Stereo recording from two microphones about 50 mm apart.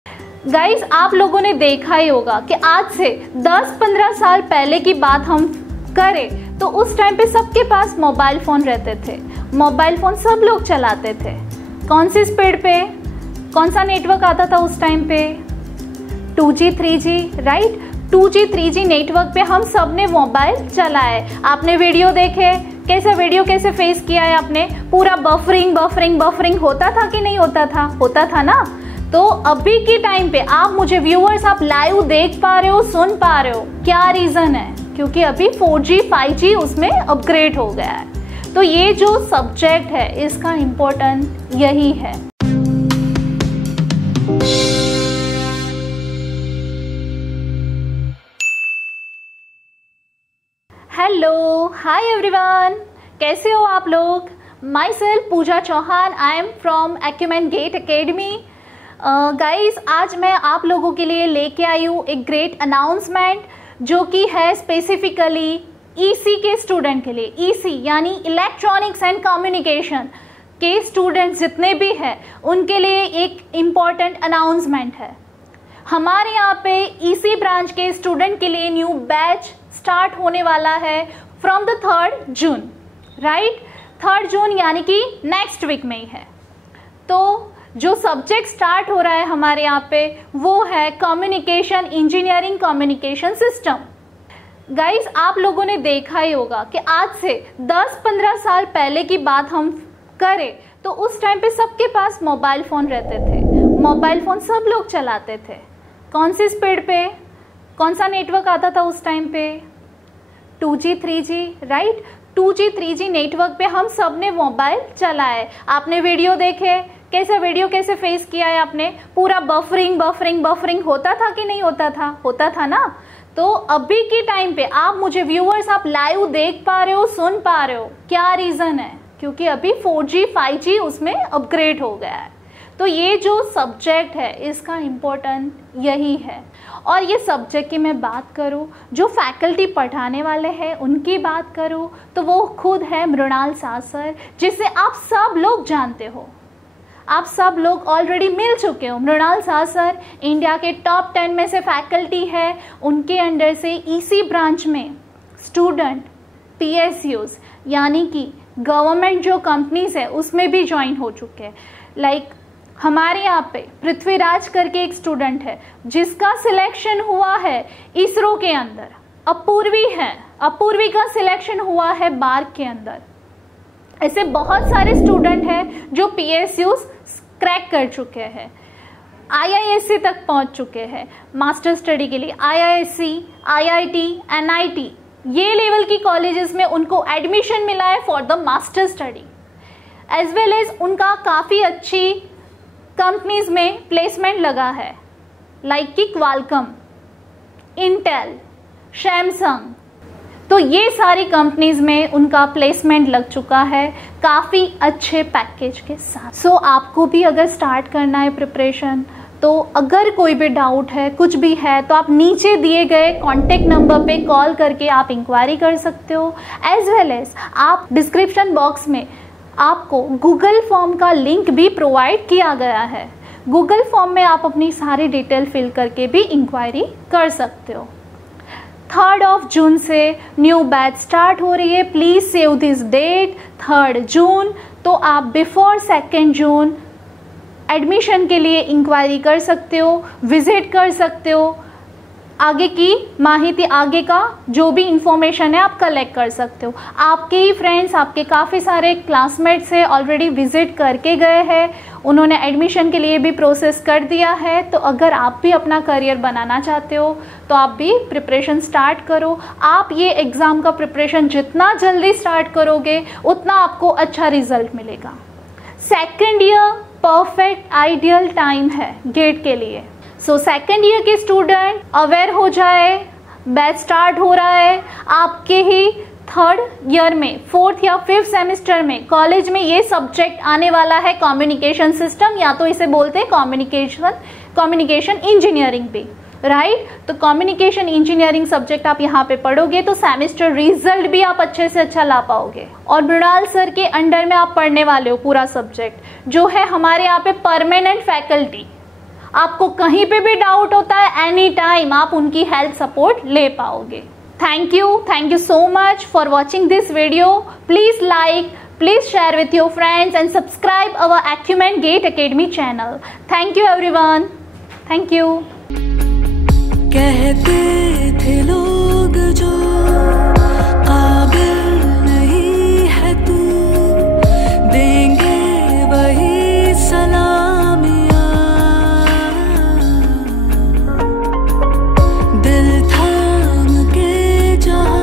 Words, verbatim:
Guys, आप लोगों ने देखा ही होगा कि आज से दस पंद्रह साल पहले की बात हम करें तो उस टाइम पे सबके पास मोबाइल फ़ोन रहते थे। मोबाइल फ़ोन सब लोग चलाते थे। कौन सी स्पीड पे, कौन सा नेटवर्क आता था उस टाइम पे? To ji, three G, right. To ji, three G network पे हम सब ने मोबाइल चलाए। आपने वीडियो देखे, कैसा वीडियो कैसे फेस किया है आपने? पूरा बफरिंग बफरिंग बफरिंग होता था कि नहीं होता था? होता था ना। तो अभी के टाइम पे आप मुझे व्यूअर्स आप लाइव देख पा रहे हो, सुन पा रहे हो, क्या रीज़न है? क्योंकि अभी फोर जी, फाइव जी उसमें अपग्रेड हो गया है। तो ये जो सब्जेक्ट है इसका इम्पोर्टेंट यही है। हेलो, हाय एवरीवन, कैसे हो आप लोग? My self Puja Chauhan, I am from acumen gate academy. Guys, आज मैं आप लोगों के लिए लेके आई हूँ एक ग्रेट अनाउंसमेंट जो कि है स्पेसिफिकली ईसी के स्टूडेंट के लिए। ईसी यानी इलेक्ट्रॉनिक्स एंड कम्युनिकेशन के स्टूडेंट्स जितने भी हैं उनके लिए एक इम्पॉर्टेंट अनाउंसमेंट है। हमारे यहाँ पे ईसी ब्रांच के स्टूडेंट के लिए न्यू बैच स्टार्ट होने वाला है from the third June, right. Third June यानी कि नेक्स्ट वीक में ही है। तो जो सब्जेक्ट स्टार्ट हो रहा है हमारे यहाँ पे वो है communication engineering, communication system. Guys, आप लोगों ने देखा ही होगा कि आज से दस पंद्रह साल पहले की बात हम करें तो उस टाइम पे सबके पास मोबाइल फ़ोन रहते थे। मोबाइल फ़ोन सब लोग चलाते थे। कौन सी स्पीड पे, कौन सा नेटवर्क आता था उस टाइम पे? To ji, three G, right. To ji, three G network पे हम सब ने मोबाइल चलाए। आपने वीडियो देखे, कैसा वीडियो कैसे फेस किया है आपने? पूरा बफरिंग बफरिंग बफरिंग होता था कि नहीं होता था? होता था ना। तो अभी के टाइम पे आप मुझे व्यूअर्स आप लाइव देख पा रहे हो, सुन पा रहे हो, क्या रीज़न है? क्योंकि अभी फोर जी, फाइव जी उसमें अपग्रेड हो गया है। तो ये जो सब्जेक्ट है इसका इम्पोर्टेंट यही है। और ये सब्जेक्ट की मैं बात करूँ, जो फैकल्टी पढ़ाने वाले हैं उनकी बात करूँ तो वो खुद है मृणाल साज सर, जिसे आप सब लोग जानते हो। आप सब लोग ऑलरेडी मिल चुके हो। मृणाल साज सर इंडिया के टॉप टेन में से फैकल्टी है। उनके अंडर से ईसी ब्रांच में स्टूडेंट पीएसयूज यानी कि गवर्नमेंट जो कंपनीज है उसमें भी ज्वाइन हो चुके हैं। लाइक हमारे यहाँ पे पृथ्वीराज करके एक स्टूडेंट है जिसका सिलेक्शन हुआ है इसरो के अंदर। अपूर्वी है, अपूर्वी का सिलेक्शन हुआ है बार्क के अंदर। ऐसे बहुत सारे स्टूडेंट हैं जो पी एस यूज़ क्रैक कर चुके हैं, आई आई एस सी तक पहुंच चुके हैं मास्टर स्टडी के लिए। आई I S C, I I T, N I T ये लेवल की कॉलेजेस में उनको एडमिशन मिला है for the master study, as well as उनका काफ़ी अच्छी कंपनीज में प्लेसमेंट लगा है, लाइक कि क्वालकॉम, इंटेल, सैमसंग। तो ये सारी कंपनीज में उनका प्लेसमेंट लग चुका है काफ़ी अच्छे पैकेज के साथ। सो so, आपको भी अगर स्टार्ट करना है प्रिपरेशन, तो अगर कोई भी डाउट है, कुछ भी है, तो आप नीचे दिए गए कॉन्टेक्ट नंबर पे कॉल करके आप इंक्वायरी कर सकते हो। एज वेल एज आप डिस्क्रिप्शन बॉक्स में आपको गूगल फॉर्म का लिंक भी प्रोवाइड किया गया है। गूगल फॉर्म में आप अपनी सारी डिटेल फिल करके भी इंक्वायरी कर सकते हो। थर्ड ऑफ जून से न्यू बैच स्टार्ट हो रही है, please save this date, third June. तो आप बिफोर सेकेंड जून एडमिशन के लिए इंक्वायरी कर सकते हो, विजिट कर सकते हो, आगे की माहिती, आगे का जो भी इंफॉर्मेशन है आप कलेक्ट कर सकते हो। आपके ही फ्रेंड्स, आपके काफ़ी सारे क्लासमेट्स से ऑलरेडी विजिट करके गए हैं, उन्होंने एडमिशन के लिए भी प्रोसेस कर दिया है। तो अगर आप भी अपना करियर बनाना चाहते हो तो आप भी प्रिपरेशन स्टार्ट करो। आप ये एग्ज़ाम का प्रिपरेशन जितना जल्दी स्टार्ट करोगे उतना आपको अच्छा रिजल्ट मिलेगा। Second year perfect ideal time है गेट के लिए। सो सेकेंड ईयर के स्टूडेंट अवेयर हो जाए, बैच स्टार्ट हो रहा है। आपके ही थर्ड ईयर में, फोर्थ या फिफ्थ सेमेस्टर में कॉलेज में ये सब्जेक्ट आने वाला है कम्युनिकेशन सिस्टम, या तो इसे बोलते हैं कम्युनिकेशन कम्युनिकेशन इंजीनियरिंग भी, राइट right? तो कम्युनिकेशन इंजीनियरिंग सब्जेक्ट आप यहाँ पे पढ़ोगे तो सेमेस्टर रिजल्ट भी आप अच्छे से अच्छा ला पाओगे। और मृणाल सर के अंडर में आप पढ़ने वाले हो पूरा सब्जेक्ट, जो है हमारे यहाँ पे परमानेंट फैकल्टी। आपको कहीं पे भी डाउट होता है, एनी टाइम आप उनकी हेल्प सपोर्ट ले पाओगे। Thank you thank you so much for watching this video. Please like, please share with your friends and subscribe our Acumen Gate Academy channel. Thank you everyone. Thank you. कहते थे लोग जो काबिल नहीं है तू, देंगे वही सलामियाँ। दिल थाम के जहाँ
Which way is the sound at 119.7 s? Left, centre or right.
Left.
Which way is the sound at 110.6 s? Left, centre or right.
Left.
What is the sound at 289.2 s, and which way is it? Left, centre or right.
A woman's voice, centre.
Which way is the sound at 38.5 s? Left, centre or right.
Left.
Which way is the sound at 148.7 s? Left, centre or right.
Left.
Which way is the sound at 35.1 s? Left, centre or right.
Left.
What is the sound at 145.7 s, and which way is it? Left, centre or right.
A woman's voice, centre.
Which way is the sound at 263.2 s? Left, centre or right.
Left.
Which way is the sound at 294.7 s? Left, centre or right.
Left.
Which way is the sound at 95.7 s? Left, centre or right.
Left.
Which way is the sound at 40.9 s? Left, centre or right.
Left.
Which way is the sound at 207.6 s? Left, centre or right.
Centre.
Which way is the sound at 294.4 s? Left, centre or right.
Centre.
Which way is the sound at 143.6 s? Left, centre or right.
Left.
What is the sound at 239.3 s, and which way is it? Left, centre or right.
A woman's voice, left.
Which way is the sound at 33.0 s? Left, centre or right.
Centre.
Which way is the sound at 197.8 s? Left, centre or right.
Left.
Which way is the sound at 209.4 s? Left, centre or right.
Left.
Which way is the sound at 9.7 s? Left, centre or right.
Left.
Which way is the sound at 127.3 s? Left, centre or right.
Left.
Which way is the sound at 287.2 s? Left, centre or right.
Left.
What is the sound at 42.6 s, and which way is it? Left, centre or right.
Music, centre.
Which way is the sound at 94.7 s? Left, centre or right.
Left.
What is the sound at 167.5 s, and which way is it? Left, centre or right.
A woman's voice, left.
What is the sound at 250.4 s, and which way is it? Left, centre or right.
A woman's voice, left.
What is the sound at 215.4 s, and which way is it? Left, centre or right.
A woman's voice, left.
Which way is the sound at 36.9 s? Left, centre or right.
Left.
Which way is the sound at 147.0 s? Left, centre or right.
Left.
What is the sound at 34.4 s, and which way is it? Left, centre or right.
A woman's voice, centre.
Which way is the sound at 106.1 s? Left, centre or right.
Left.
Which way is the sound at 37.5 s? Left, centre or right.
Centre.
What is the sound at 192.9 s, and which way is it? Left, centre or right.
A woman's voice, left.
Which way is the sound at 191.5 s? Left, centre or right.
Left.